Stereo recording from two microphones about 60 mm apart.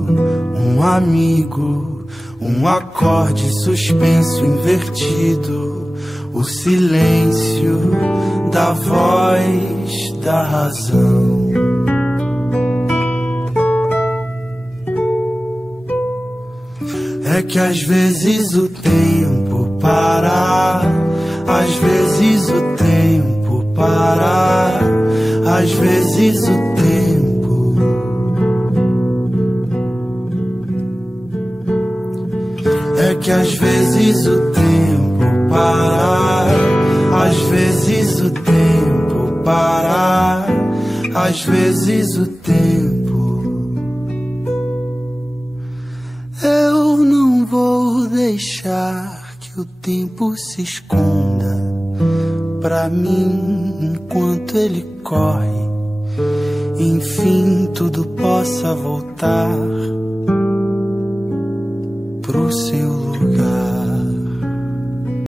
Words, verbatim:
Um amigo, um acorde suspenso invertido, o silêncio da voz da razão. É que às vezes o tempo para, às vezes o tempo para, às vezes o tempo. É que às vezes o tempo para, às vezes o tempo para, às vezes o tempo. Eu não vou deixar que o tempo se esconda pra mim enquanto ele corre. Enfim, tudo possa voltar pro seu lugar.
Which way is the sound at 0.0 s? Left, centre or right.
Centre.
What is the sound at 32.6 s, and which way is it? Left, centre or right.
Music, centre.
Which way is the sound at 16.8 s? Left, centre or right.
Centre.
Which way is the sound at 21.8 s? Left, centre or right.
Centre.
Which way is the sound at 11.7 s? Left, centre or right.
Centre.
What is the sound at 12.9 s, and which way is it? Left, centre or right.
Music, left.